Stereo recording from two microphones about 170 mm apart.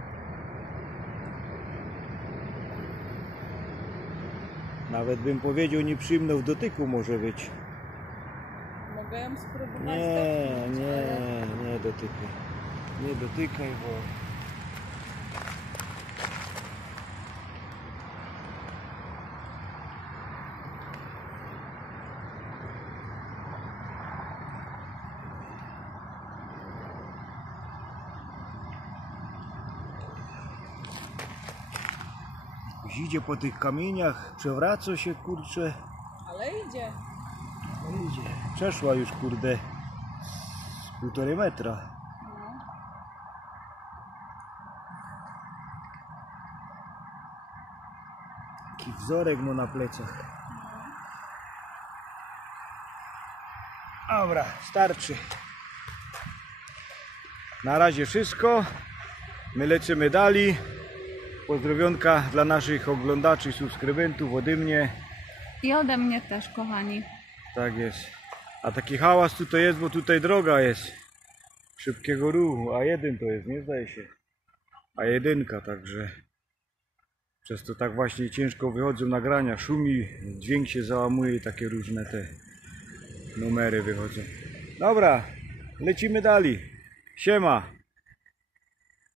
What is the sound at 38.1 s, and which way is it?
Vehicle, 10° right (ahead or behind).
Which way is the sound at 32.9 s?
Centre (ahead or behind).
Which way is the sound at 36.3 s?
25° right (ahead or behind).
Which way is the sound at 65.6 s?
50° left (ahead or behind).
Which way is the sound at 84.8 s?
20° right (ahead or behind).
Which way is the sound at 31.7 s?
40° left (ahead or behind).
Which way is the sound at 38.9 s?
5° right (ahead or behind).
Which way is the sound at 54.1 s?
10° right (ahead or behind).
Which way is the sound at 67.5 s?
5° right (ahead or behind).